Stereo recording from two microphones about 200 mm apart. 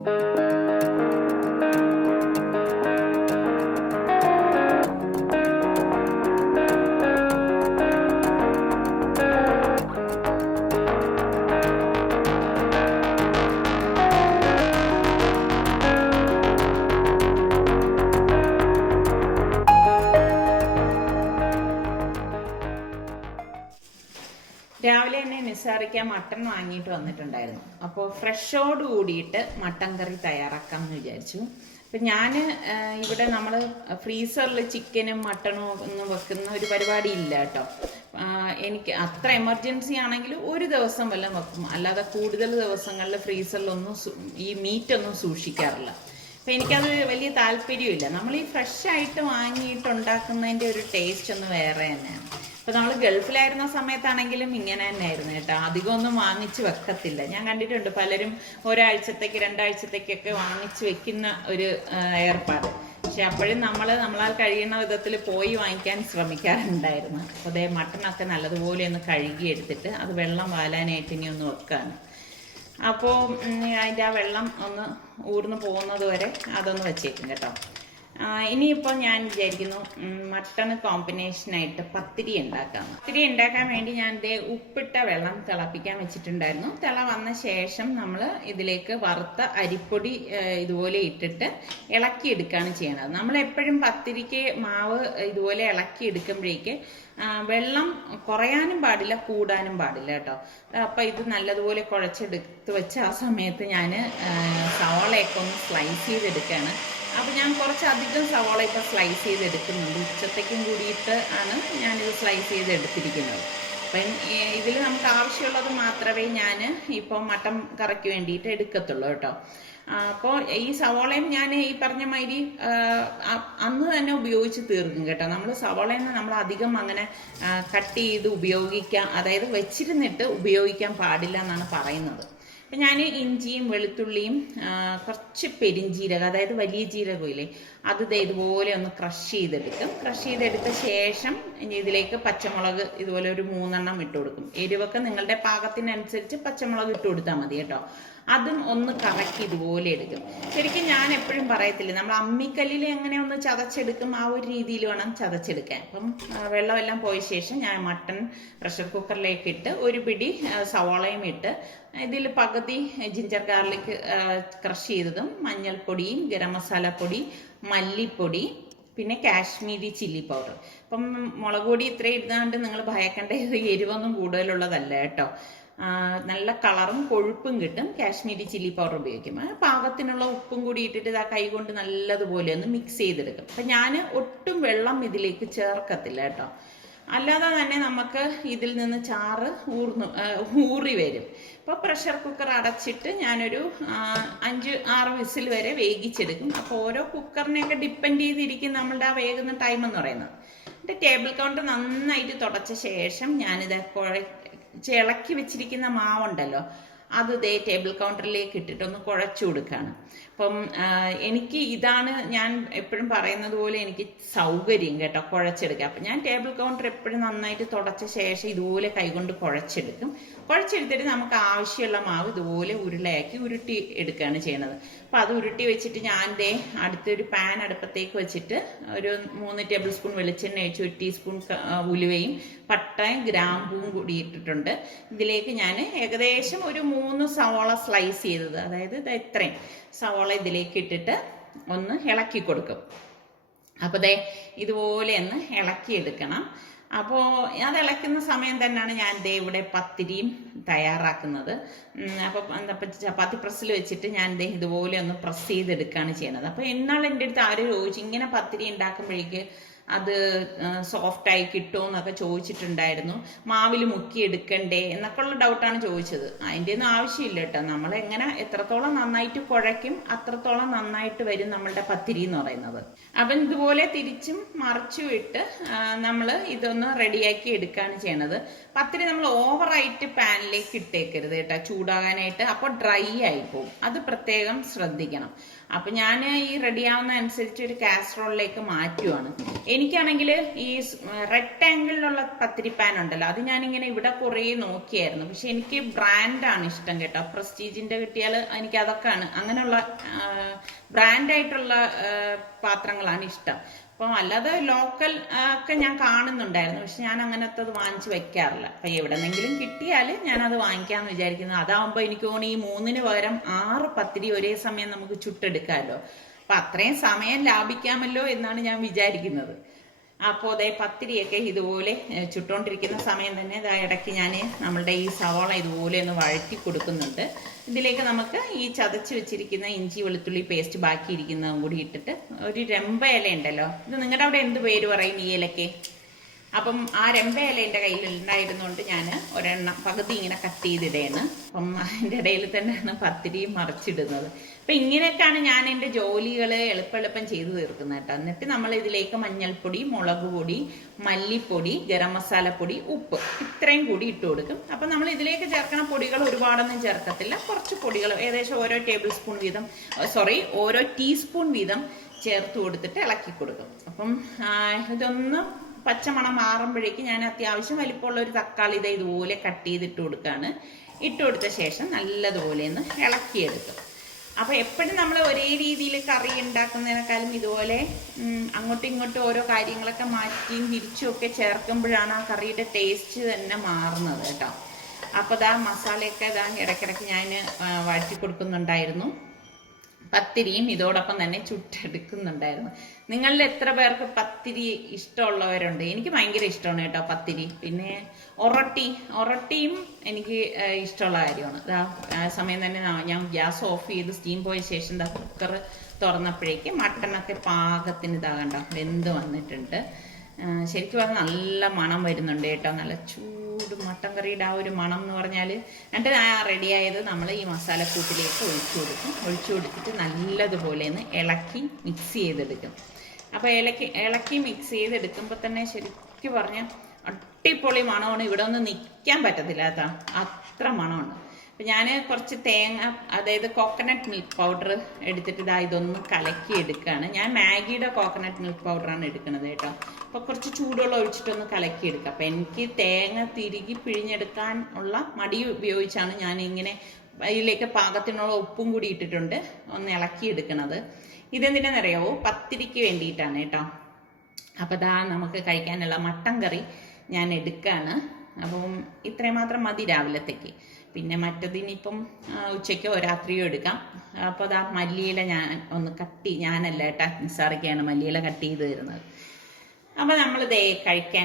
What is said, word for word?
രാവിലെ തന്നെ നിസാറിക്ക് മട്ടൺ വാങ്ങിയിട്ട് വന്നിട്ടുണ്ടായിരുന്നു. അപ്പോൾ ഫ്രഷോട് കൂടിയിട്ട് മട്ടൻ കറി തയ്യാറാക്കാം എന്ന് വിചാരിച്ചു. അപ്പം ഞാൻ ഇവിടെ നമ്മൾ ഫ്രീസറിൽ ചിക്കനും മട്ടണും ഒന്നും വെക്കുന്ന ഒരു പരിപാടി ഇല്ല കേട്ടോ. എനിക്ക് അത്ര എമർജൻസി ആണെങ്കിൽ ഒരു ദിവസം വല്ലതും വെക്കും, അല്ലാതെ കൂടുതൽ ദിവസങ്ങളിൽ ഫ്രീസറിലൊന്നും ഈ മീറ്റൊന്നും സൂക്ഷിക്കാറില്ല. അപ്പം എനിക്കത് വലിയ താല്പര്യമില്ല. നമ്മൾ ഈ ഫ്രഷ് ആയിട്ട് വാങ്ങിയിട്ടുണ്ടാക്കുന്നതിൻ്റെ ഒരു ടേസ്റ്റ് ഒന്ന് വേറെ തന്നെയാണ്. അപ്പം നമ്മൾ ഗൾഫിലായിരുന്ന സമയത്താണെങ്കിലും ഇങ്ങനെ തന്നെയായിരുന്നു കേട്ടോ. അധികമൊന്നും വാങ്ങിച്ച് വെക്കത്തില്ല. ഞാൻ കണ്ടിട്ടുണ്ട് പലരും ഒരാഴ്ചത്തേക്ക് രണ്ടാഴ്ചത്തേക്കൊക്കെ വാങ്ങിച്ച് വെക്കുന്ന ഒരു ഏർപ്പാട്. പക്ഷെ അപ്പോഴും നമ്മൾ നമ്മളാൽ കഴിയുന്ന വിധത്തിൽ പോയി വാങ്ങിക്കാൻ ശ്രമിക്കാറുണ്ടായിരുന്നു. അപ്പോൾ അതേ മട്ടനൊക്കെ നല്ലതുപോലെ ഒന്ന് കഴുകിയെടുത്തിട്ട് അത് വെള്ളം വാലാനായിട്ട് ഇനി ഒന്ന് വെക്കാണ്. അപ്പോൾ അതിൻ്റെ ആ വെള്ളം ഒന്ന് ഊർന്ന് പോകുന്നത് വരെ അതൊന്ന് വെച്ചേക്കും കേട്ടോ. ഇനിയിപ്പോൾ ഞാൻ വിചാരിക്കുന്നു മട്ടൺ കോമ്പിനേഷനായിട്ട് പത്തിരി ഉണ്ടാക്കാം. പത്തിരി ഉണ്ടാക്കാൻ വേണ്ടി ഞാൻ ഇതേ ഉപ്പിട്ട വെള്ളം തിളപ്പിക്കാൻ വെച്ചിട്ടുണ്ടായിരുന്നു. തിള വന്ന ശേഷം നമ്മൾ ഇതിലേക്ക് വറുത്ത അരിപ്പൊടി ഇതുപോലെ ഇട്ടിട്ട് ഇളക്കിയെടുക്കുകയാണ് ചെയ്യണത്. നമ്മൾ എപ്പോഴും പത്തിരിക്ക് മാവ് ഇതുപോലെ ഇളക്കിയെടുക്കുമ്പോഴേക്ക് വെള്ളം കുറയാനും പാടില്ല, കൂടാനും പാടില്ല കേട്ടോ. അപ്പം ഇത് നല്ലതുപോലെ കുഴച്ചെടുത്ത് വെച്ച് ആ സമയത്ത് ഞാൻ സവാളയൊക്കെ ഒന്ന് സ്ലൈസ് ചെയ്തെടുക്കുകയാണ്. അപ്പോൾ ഞാൻ കുറച്ചധികം സവാള ഇപ്പോൾ സ്ലൈസ് ചെയ്തെടുക്കുന്നുണ്ട്. ഉച്ചത്തേക്കും കൂടിയിട്ട് ആണ് ഞാനിത് സ്ലൈസ് ചെയ്തെടുത്തിരിക്കുന്നത്. അപ്പം ഇതിൽ നമുക്ക് ആവശ്യമുള്ളത് മാത്രമേ ഞാൻ ഇപ്പോൾ മട്ടൻ കറിക്ക് വേണ്ടിയിട്ട് എടുക്കത്തുള്ളൂ കേട്ടോ. അപ്പോൾ ഈ സവാളയും ഞാൻ ഈ പറഞ്ഞ മാതിരി അന്ന് തന്നെ ഉപയോഗിച്ച് തീർക്കും കേട്ടോ. നമ്മൾ സവാളയിൽ നിന്ന് നമ്മൾ അധികം അങ്ങനെ കട്ട് ചെയ്ത് ഉപയോഗിക്കാൻ, അതായത് വെച്ചിരുന്നിട്ട് ഉപയോഗിക്കാൻ പാടില്ല എന്നാണ് പറയുന്നത്. അപ്പം ഞാൻ ഇഞ്ചിയും വെളുത്തുള്ളിയും കുറച്ച് പെരിഞ്ജീരകം, അതായത് വലിയ ജീരകമില്ലേ, അത് ഇതുപോലെ ഒന്ന് ക്രഷ് ചെയ്തെടുക്കും. ക്രഷ് ചെയ്തെടുത്ത ശേഷം ഇതിലേക്ക് പച്ചമുളക് ഇതുപോലെ ഒരു മൂന്നെണ്ണം ഇട്ട് കൊടുക്കും. എരിവൊക്കെ നിങ്ങളുടെ പാകത്തിനനുസരിച്ച് പച്ചമുളക് ഇട്ട് കൊടുത്താൽ മതി കേട്ടോ. അതും ഒന്ന് കറക്കി ഇതുപോലെ എടുക്കും. ശരിക്കും ഞാൻ എപ്പോഴും പറയത്തില്ല, നമ്മൾ അമ്മിക്കല്ലിൽ എങ്ങനെ ഒന്ന് ചതച്ചെടുക്കും ആ ഒരു രീതിയിൽ വേണം ചതച്ചെടുക്കാൻ. അപ്പം വെള്ളമെല്ലാം പോയ ശേഷം ഞാൻ മട്ടൺ പ്രഷർ കുക്കറിലേക്ക് ഇട്ട് ഒരു പിടി സവാളയും ഇട്ട് ഇതിൽ പകുതി ജിഞ്ചർ ഗാർലിക് ക്രഷ് ചെയ്തതും മഞ്ഞൾപ്പൊടിയും ഗരം മസാലപ്പൊടി മല്ലിപ്പൊടി പിന്നെ കാശ്മീരി ചില്ലി പൗഡർ. അപ്പം മുളക് പൊടി ഇത്രയും ഇടുന്നാണ്ട് നിങ്ങൾ ഭയക്കേണ്ട, എരിവൊന്നും കൂടുതലുള്ളതല്ല കേട്ടോ. നല്ല കളറും കൊഴുപ്പും കിട്ടും കാശ്മീരി ചില്ലി പൗഡർ ഉപയോഗിക്കും. പാകത്തിനുള്ള ഉപ്പും കൂടി ഇട്ടിട്ട് ഇതാ കൈ കൊണ്ട് നല്ലതുപോലെ ഒന്ന് മിക്സ് ചെയ്തെടുക്കും. അപ്പം ഞാൻ ഒട്ടും വെള്ളം ഇതിലേക്ക് ചേർക്കത്തില്ല കേട്ടോ. അല്ലാതെ തന്നെ നമുക്ക് ഇതിൽ നിന്ന് ചാറ് ഊർന്നു ഊറി വരും. അപ്പോൾ പ്രഷർ കുക്കർ അടച്ചിട്ട് ഞാനൊരു അഞ്ച് ആറ് വിസിൽ വരെ വേവിച്ചെടുക്കും. അപ്പോൾ ഓരോ കുക്കറിനെയൊക്കെ ഡിപ്പെൻഡ് ചെയ്തിരിക്കും നമ്മളുടെ ആ വേകുന്ന ടൈം എന്ന് പറയുന്നത്. എൻ്റെ ടേബിൾ കൗണ്ടർ നന്നായിട്ട് തുടച്ച ശേഷം ഞാനിത് കുഴ ഇളക്കി വെച്ചിരിക്കുന്ന മാവുണ്ടല്ലോ, അത് ഇതേ ടേബിൾ കൗണ്ടറിലേക്ക് ഇട്ടിട്ടൊന്ന് കുഴച്ചു കൊടുക്കുകയാണ്. അപ്പം എനിക്ക് ഇതാണ് ഞാൻ എപ്പോഴും പറയുന്നത് പോലെ എനിക്ക് സൗകര്യം കേട്ടോ കുഴച്ചെടുക്കുക. അപ്പം ഞാൻ ടേബിൾ കൗണ്ടർ എപ്പോഴും നന്നായിട്ട് തുടച്ച ശേഷം ഇതുപോലെ കൈകൊണ്ട് കുഴച്ചെടുക്കും. കുഴച്ചെടുത്തിട്ട് നമുക്ക് ആവശ്യമുള്ള മാവ് ഇതുപോലെ ഉരുളയാക്കി ഉരുട്ടി എടുക്കുകയാണ് ചെയ്യണത്. അപ്പം അത് ഉരുട്ടി വെച്ചിട്ട് ഞാൻ ദേ അടുത്തൊരു പാൻ അടുപ്പത്തേക്ക് വെച്ചിട്ട് ഒരു മൂന്ന് ടേബിൾ സ്പൂൺ വെളിച്ചെണ്ണ ഒഴിച്ച് ഒരു ടീസ്പൂൺ ഉലുവയും പട്ടയും ഗ്രാമ്പൂവും കൂടി ഇട്ടിട്ടുണ്ട്. ഇതിലേക്ക് ഞാൻ ഏകദേശം ഒരു മൂന്ന് സവാള സ്ലൈസ് ചെയ്തത്, അതായത് ഇത്രയും സവാള ഇതിലേക്ക് ഇട്ടിട്ട് ഒന്ന് ഇളക്കി കൊടുക്കും. അപ്പോൾ ദേ ഇതുപോലെ ഒന്ന് ഇളക്കിയെടുക്കണം. അപ്പോൾ അത് ഇളക്കുന്ന സമയം തന്നെയാണ് ഞാൻ ദേ ഇവിടെ പത്തിരിയും തയ്യാറാക്കുന്നത്. അപ്പോൾ എന്താ ചപ്പാത്തി പ്രസ്സിൽ വെച്ചിട്ട് ഞാൻ ദേ ഇതുപോലെ ഒന്ന് പ്രസ് ചെയ്തെടുക്കുകയാണ് ചെയ്യണത്. അപ്പോൾ എന്നാൾ എൻ്റെ അടുത്ത് ആരും ചോദിച്ചു ഇങ്ങനെ പത്തിരി ഉണ്ടാക്കുമ്പോഴേക്ക് അത് സോഫ്റ്റായി കിട്ടുമോ എന്നൊക്കെ ചോദിച്ചിട്ടുണ്ടായിരുന്നു. മാവിൽ മുക്കി എടുക്കണ്ടേ എന്നൊക്കെ ഉള്ള ഡൗട്ടാണ് ചോദിച്ചത്. അതിൻ്റെ ഒന്നും ആവശ്യമില്ല കേട്ടോ. നമ്മളെങ്ങനെ എത്രത്തോളം നന്നായിട്ട് കുഴയ്ക്കും അത്രത്തോളം നന്നായിട്ട് വരും നമ്മളുടെ പത്തിരി എന്ന് പറയുന്നത്. അപ്പം ഇതുപോലെ തിരിച്ചും മറിച്ചും ഇട്ട് നമ്മൾ ഇതൊന്ന് റെഡിയാക്കി എടുക്കുകയാണ് ചെയ്യണത്. പത്തിരി നമ്മൾ ഓവറായിട്ട് പാനിലേക്ക് ഇട്ടേക്കരുത് കേട്ടോ ചൂടാകാനായിട്ട്. അപ്പോൾ ഡ്രൈ ആയിപ്പോവും. അത് പ്രത്യേകം ശ്രദ്ധിക്കണം. അപ്പം ഞാൻ ഈ റെഡിയാവുന്ന അനുസരിച്ച് ഒരു കാസറോളിലേക്ക് മാറ്റുവാണ്. എനിക്കാണെങ്കിൽ ഈ റെക്ടാങ്കിളിലുള്ള പത്തിരി പാൻ ഉണ്ടല്ലോ അത് ഞാനിങ്ങനെ ഇവിടെ കുറേ നോക്കിയായിരുന്നു. പക്ഷെ എനിക്ക് ബ്രാൻഡാണ് ഇഷ്ടം കേട്ടോ. പ്രസ്റ്റീജിന്റെ കിട്ടിയാൽ എനിക്ക് അതൊക്കെയാണ് അങ്ങനെയുള്ള ബ്രാൻഡായിട്ടുള്ള പാത്രങ്ങളാണ് ഇഷ്ടം. അപ്പം അല്ലാതെ ലോക്കൽ ഒക്കെ ഞാൻ കാണുന്നുണ്ടായിരുന്നു. പക്ഷെ ഞാൻ അങ്ങനത്തത് വാങ്ങിച്ച് വെക്കാറില്ല. അപ്പം എവിടെന്നെങ്കിലും കിട്ടിയാൽ ഞാനത് വാങ്ങിക്കാമെന്ന് വിചാരിക്കുന്നത്. അതാവുമ്പോൾ എനിക്ക് തോന്നുന്നു ഈ മൂന്നിന് പകരം ആറ് പത്തിരി ഒരേ സമയം നമുക്ക് ചുട്ടെടുക്കാമല്ലോ. അപ്പം അത്രയും സമയം ലാഭിക്കാമല്ലോ എന്നാണ് ഞാൻ വിചാരിക്കുന്നത്. അപ്പോൾ അതേ പത്തിരിയൊക്കെ ഇതുപോലെ ചുട്ടുകൊണ്ടിരിക്കുന്ന സമയം തന്നെ ഇതാ ഇടയ്ക്ക് ഞാൻ നമ്മളുടെ ഈ സവാള ഇതുപോലെ ഒന്ന് വഴറ്റി കൊടുക്കുന്നുണ്ട്. ഇതിലേക്ക് നമുക്ക് ഈ ചതച്ച് വെച്ചിരിക്കുന്ന ഇഞ്ചി വെളുത്തുള്ളി പേസ്റ്റ് ബാക്കിയിരിക്കുന്നതും കൂടി ഇട്ടിട്ട് ഒരു രമ്പ ഇല ഉണ്ടല്ലോ, ഇത് നിങ്ങളുടെ അവിടെ എന്ത് പേര് പറയും ഈ ഇലയ്ക്ക്? അപ്പം ആ രമ്പ ഇല എൻ്റെ കയ്യിൽ ഉണ്ടായിരുന്നുകൊണ്ട് ഞാൻ ഒരെണ്ണം പകുതി ഇങ്ങനെ കട്ട് ചെയ്തിടയാണ്. അപ്പം അതിൻ്റെ ഇടയിൽ തന്നെയാണ് പത്തിരിയും മറിച്ചിടുന്നത്. അപ്പം ഇങ്ങനെയൊക്കെയാണ് ഞാൻ എൻ്റെ ജോലികൾ എളുപ്പെളുപ്പം ചെയ്തു തീർക്കുന്നത് കേട്ടോ. എന്നിട്ട് നമ്മൾ ഇതിലേക്ക് മഞ്ഞൾപ്പൊടി, മുളക് പൊടി, മല്ലിപ്പൊടി, ഗരം മസാലപ്പൊടി, ഉപ്പ് ഇത്രയും കൂടി ഇട്ട് കൊടുക്കും. അപ്പം നമ്മൾ ഇതിലേക്ക് ചേർക്കണ പൊടികൾ ഒരുപാടൊന്നും ചേർക്കത്തില്ല. കുറച്ച് പൊടികൾ ഏകദേശം ഓരോ ടേബിൾ സ്പൂൺ വീതം സോറി ഓരോ ടീസ്പൂൺ വീതം ചേർത്ത് കൊടുത്തിട്ട് ഇളക്കി കൊടുക്കും. അപ്പം ഇതൊന്ന് പച്ചമണം മാറുമ്പോഴേക്ക് ഞാൻ അത്യാവശ്യം വലിപ്പമുള്ള ഒരു തക്കാളി ഇത് ഇതുപോലെ കട്ട് ചെയ്തിട്ട് കൊടുക്കുകയാണ്. ഇട്ട് കൊടുത്ത ശേഷം നല്ലതുപോലെ ഒന്ന് ഇളക്കിയെടുക്കും. അപ്പോൾ എപ്പോഴും നമ്മൾ ഒരേ രീതിയിൽ കറി ഉണ്ടാക്കുന്നതിനേക്കാളും ഇതുപോലെ അങ്ങോട്ടും ഇങ്ങോട്ടും ഓരോ കാര്യങ്ങളൊക്കെ മാറ്റിയും തിരിച്ചും ഒക്കെ ചേർക്കുമ്പോഴാണ് ആ കറിയുടെ ടേസ്റ്റ് തന്നെ മാറുന്നത് കേട്ടോ. അപ്പോൾ ഇതാ മസാലയൊക്കെ ഇതാ ഇടയ്ക്കിടയ്ക്ക് ഞാൻ വഴറ്റി കൊടുക്കുന്നുണ്ടായിരുന്നു. പത്തിരിയും ഇതോടൊപ്പം തന്നെ ചുട്ടെടുക്കുന്നുണ്ടായിരുന്നു. നിങ്ങളിൽ എത്ര പേർക്ക് പത്തിരി ഇഷ്ടമുള്ളവരുണ്ട്? എനിക്ക് ഭയങ്കര ഇഷ്ടമാണ് കേട്ടോ പത്തിരി. പിന്നെ ഒറട്ടി ഒറട്ടിയും എനിക്ക് ഇഷ്ടമുള്ള കാര്യമാണ്. ആ സമയം തന്നെ ഞാൻ ഗ്യാസ് ഓഫ് ചെയ്ത് സ്റ്റീം പോയ ശേഷം ഇതാ കുക്കർ തുറന്നപ്പോഴേക്ക് മട്ടനൊക്കെ പാകത്തിന് ഇതാകണ്ട വെന്ത് വന്നിട്ടുണ്ട്. ശരിക്കും പറഞ്ഞാൽ നല്ല മണം വരുന്നുണ്ട് കേട്ടോ. നല്ല ചൂട് മട്ടൻ കറിയുടെ ആ ഒരു മണം എന്ന് പറഞ്ഞാൽ. എന്നിട്ട് ആ റെഡിയായത് നമ്മൾ ഈ മസാലക്കൂട്ടിലേക്ക് ഒഴിച്ചു കൊടുക്കും. ഒഴിച്ചു കൊടുത്തിട്ട് നല്ലതുപോലെ ഒന്ന് ഇളക്കി മിക്സ് ചെയ്തെടുക്കും. അപ്പോൾ ഇളക്കി ഇളക്കി മിക്സ് ചെയ്തെടുക്കുമ്പോൾ തന്നെ ശരിക്കും പറഞ്ഞാൽ അടിപൊളി മണമാണ്. ഇവിടെ ഒന്നും നിൽക്കാൻ പറ്റത്തില്ല കേട്ടോ, അത്ര മണമാണ്. അപ്പം ഞാൻ കുറച്ച് തേങ്ങ അതായത് കോക്കനട്ട് മിൽക്ക് പൗഡർ എടുത്തിട്ട് ഇതാ ഇതൊന്ന് കലക്കി എടുക്കുകയാണ്. ഞാൻ മാഗിയുടെ കോക്കനട്ട് മിൽക്ക് പൗഡറാണ് എടുക്കുന്നത് കേട്ടോ. അപ്പോൾ കുറച്ച് ചൂടുവെള്ളം ഒഴിച്ചിട്ടൊന്ന് കലക്കി എടുക്കുക. അപ്പം എനിക്ക് തേങ്ങ തിരികെ പിഴിഞ്ഞെടുക്കാൻ ഉള്ള മടി ഉപയോഗിച്ചാണ് ഞാൻ ഇങ്ങനെ ഇതിലേക്ക് പാകത്തിനുള്ള ഉപ്പും കൂടി ഇട്ടിട്ടുണ്ട് ഒന്ന് ഇളക്കി എടുക്കുന്നത്. ഇതെന്തിനാണെന്നറിയാവോ? പത്തിരിക്ക് വേണ്ടിയിട്ടാണ് കേട്ടോ. അപ്പോൾ ഇതാ നമുക്ക് കഴിക്കാനുള്ള മട്ടൻ കറി ഞാൻ എടുക്കുകയാണ്. അപ്പം ഇത്രയും മാത്രം മതി രാവിലത്തേക്ക്. പിന്നെ മറ്റതിനിപ്പം ഉച്ചയ്ക്കോ രാത്രിയോ എടുക്കാം. അപ്പോൾ അതാ മല്ലിയില ഞാൻ ഒന്ന് കട്ട് ഞാനല്ല കേട്ടാ നിസാറിക്കാണ് മല്ലിയില കട്ട് ചെയ്ത് തരുന്നത്. അപ്പോൾ നമ്മൾ ദേ കഴിക്കാൻ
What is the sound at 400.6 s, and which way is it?
A woman's voice, 50° right (ahead or behind).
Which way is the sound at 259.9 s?
50° right (ahead or behind).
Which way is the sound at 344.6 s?
50° right (ahead or behind).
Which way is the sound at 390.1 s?
45° right (ahead or behind).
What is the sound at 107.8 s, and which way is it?
A woman's voice, 45° right (ahead or behind).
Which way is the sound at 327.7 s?
45° right (ahead or behind).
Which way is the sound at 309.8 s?
45° right (ahead or behind).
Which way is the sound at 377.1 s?
45° right (ahead or behind).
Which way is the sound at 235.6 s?
45° right (ahead or behind).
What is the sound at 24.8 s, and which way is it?
A woman's voice, 45° right (ahead or behind).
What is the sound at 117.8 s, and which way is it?
A woman's voice, 45° right (ahead or behind).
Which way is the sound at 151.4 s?
45° right (ahead or behind).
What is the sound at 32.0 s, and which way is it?
A woman's voice, 45° right (ahead or behind).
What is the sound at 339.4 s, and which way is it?
A woman's voice, 45° right (ahead or behind).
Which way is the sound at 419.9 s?
50° right (ahead or behind).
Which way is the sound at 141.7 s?
45° right (ahead or behind).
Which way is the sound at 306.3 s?
45° right (ahead or behind).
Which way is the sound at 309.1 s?
Centre (ahead or behind).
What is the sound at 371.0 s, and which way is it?
A woman's voice, 50° right (ahead or behind).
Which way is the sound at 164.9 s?
45° right (ahead or behind).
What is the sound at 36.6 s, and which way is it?
Speech, centre (ahead or behind).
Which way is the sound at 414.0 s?
45° right (ahead or behind).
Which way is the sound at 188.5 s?
45° right (ahead or behind).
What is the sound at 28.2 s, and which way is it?
A woman's voice, 45° right (ahead or behind).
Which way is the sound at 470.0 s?
45° right (ahead or behind).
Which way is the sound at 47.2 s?
45° right (ahead or behind).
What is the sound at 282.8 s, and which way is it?
A woman's voice, 50° right (ahead or behind).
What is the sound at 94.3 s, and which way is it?
A woman's voice, 45° right (ahead or behind).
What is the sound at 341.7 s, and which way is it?
A woman's voice, 50° right (ahead or behind).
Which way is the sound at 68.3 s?
45° right (ahead or behind).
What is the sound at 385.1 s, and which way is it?
A woman's voice, 45° right (ahead or behind).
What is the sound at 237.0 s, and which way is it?
Speech, 45° right (ahead or behind).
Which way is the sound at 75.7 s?
45° right (ahead or behind).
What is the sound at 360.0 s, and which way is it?
A woman's voice, 50° right (ahead or behind).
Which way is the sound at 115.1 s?
45° right (ahead or behind).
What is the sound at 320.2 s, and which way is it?
A woman's voice, 45° right (ahead or behind).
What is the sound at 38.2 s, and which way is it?
A woman's voice, 45° right (ahead or behind).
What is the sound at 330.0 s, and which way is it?
A woman's voice, 45° right (ahead or behind).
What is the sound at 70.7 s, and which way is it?
A woman's voice, 45° right (ahead or behind).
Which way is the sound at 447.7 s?
45° right (ahead or behind).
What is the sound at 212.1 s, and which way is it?
A woman's voice, 45° right (ahead or behind).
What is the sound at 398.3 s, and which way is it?
A woman's voice, 50° right (ahead or behind).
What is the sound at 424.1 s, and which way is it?
A woman's voice, 50° right (ahead or behind).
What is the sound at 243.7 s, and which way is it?
Speech, 45° right (ahead or behind).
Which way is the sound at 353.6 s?
50° right (ahead or behind).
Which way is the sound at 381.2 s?
45° right (ahead or behind).